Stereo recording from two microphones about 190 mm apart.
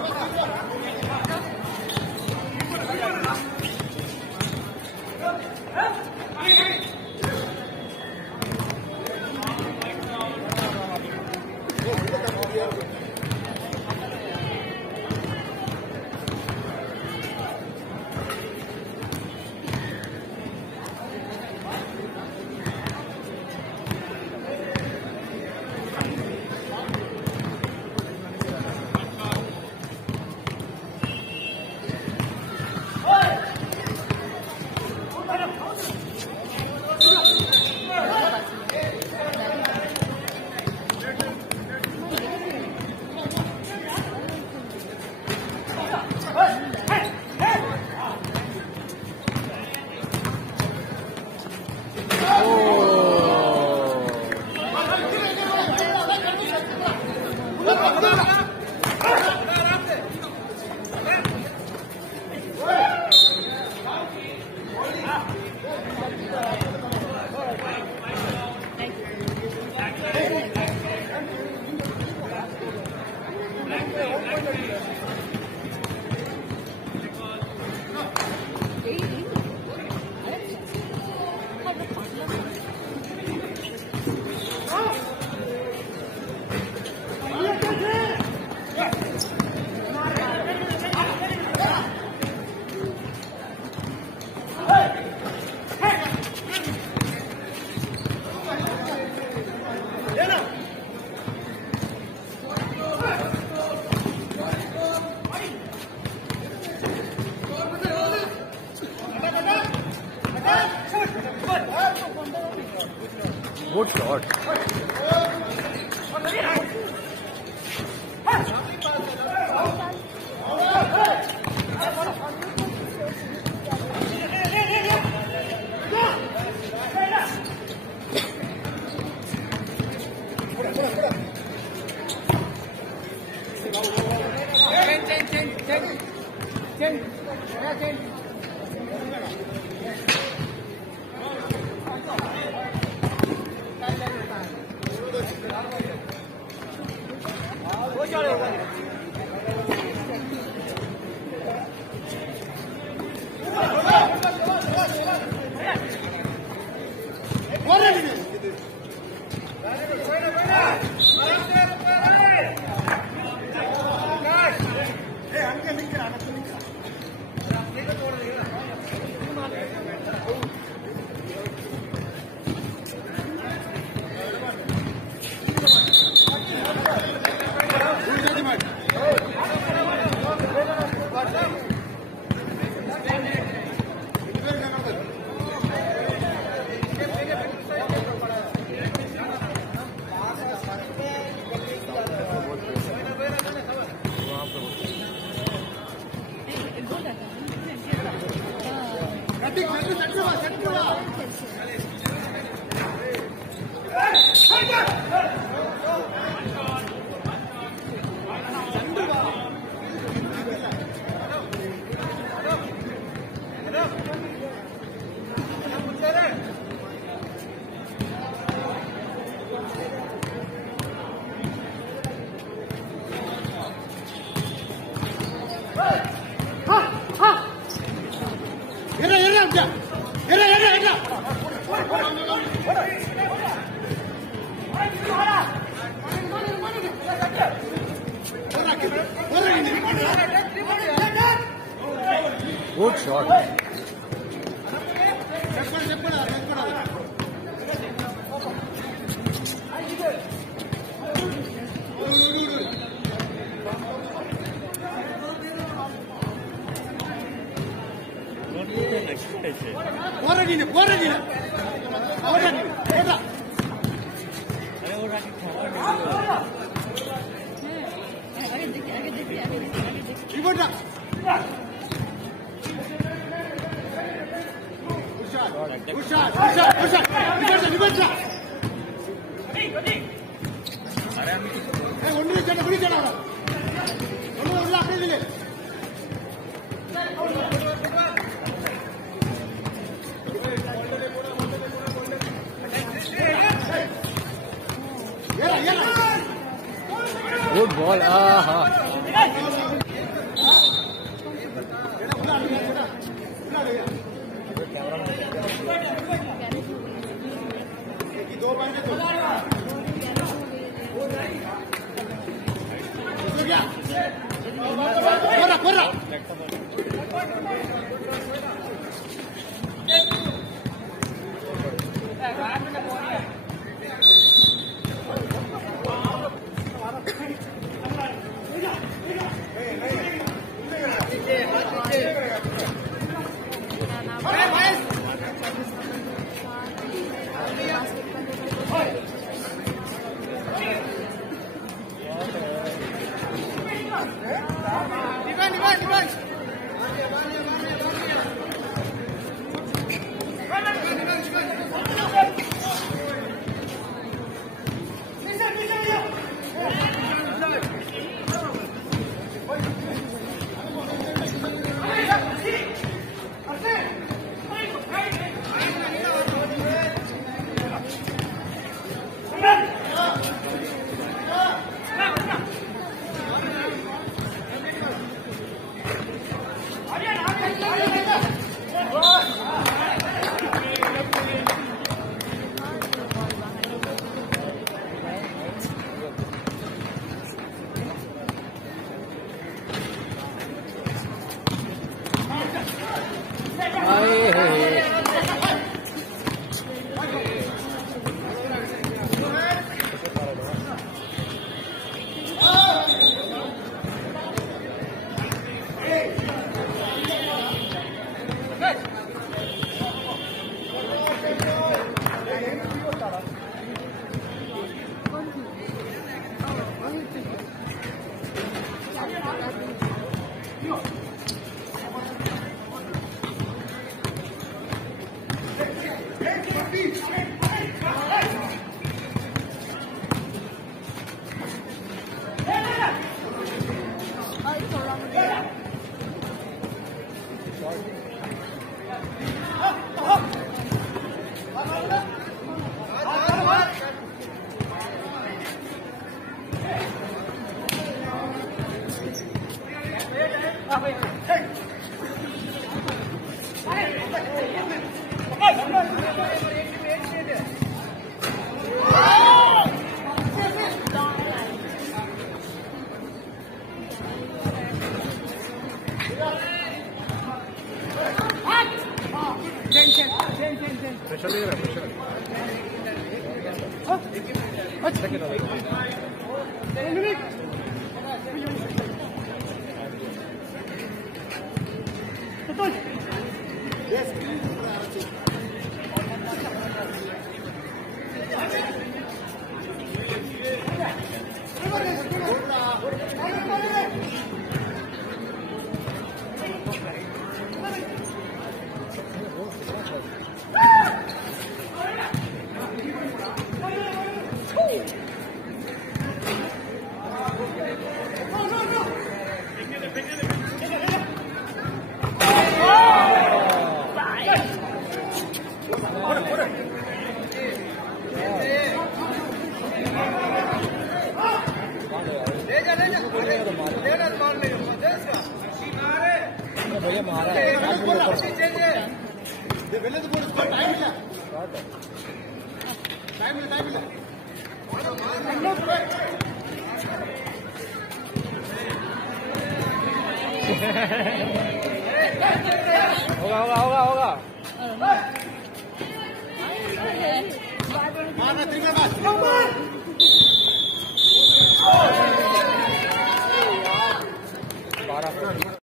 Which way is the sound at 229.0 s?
65° right (ahead or behind).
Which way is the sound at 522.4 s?
65° left (ahead or behind).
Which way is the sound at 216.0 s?
65° left (ahead or behind).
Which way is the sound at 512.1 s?
10° left (ahead or behind).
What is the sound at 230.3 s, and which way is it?
Music, 65° right (ahead or behind).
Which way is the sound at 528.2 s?
65° left (ahead or behind).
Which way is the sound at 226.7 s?
20° right (ahead or behind).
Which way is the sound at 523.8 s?
65° left (ahead or behind).